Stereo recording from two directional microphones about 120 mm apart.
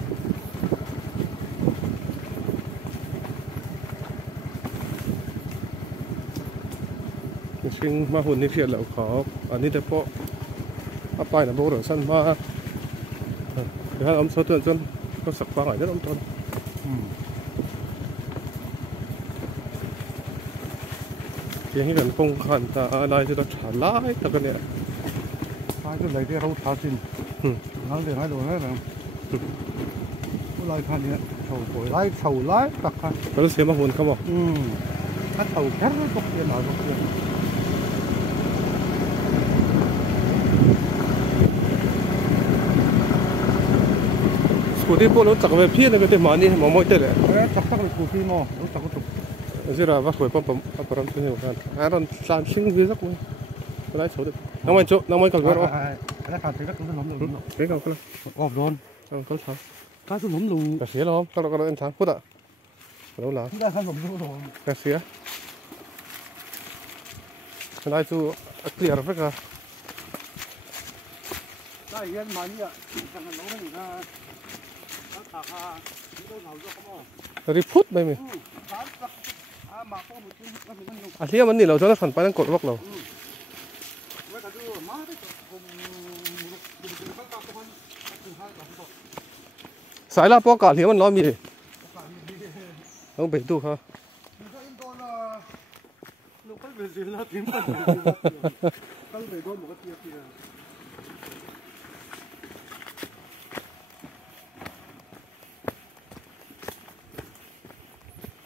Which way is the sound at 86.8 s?
5° left (ahead or behind).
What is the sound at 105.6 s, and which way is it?
Run, 15° left (ahead or behind).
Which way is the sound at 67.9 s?
25° right (ahead or behind).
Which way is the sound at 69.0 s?
15° right (ahead or behind).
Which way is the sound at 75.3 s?
10° left (ahead or behind).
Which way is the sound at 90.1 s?
Centre (ahead or behind).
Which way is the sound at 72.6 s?
25° right (ahead or behind).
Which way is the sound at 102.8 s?
10° left (ahead or behind).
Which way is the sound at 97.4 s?
60° right (ahead or behind).